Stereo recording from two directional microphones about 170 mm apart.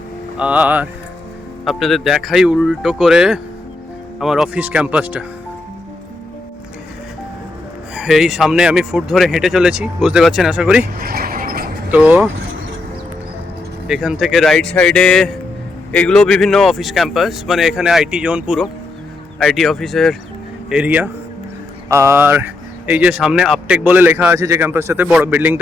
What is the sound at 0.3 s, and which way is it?
Speech, 10° right (ahead or behind).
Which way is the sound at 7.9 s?
Centre (ahead or behind).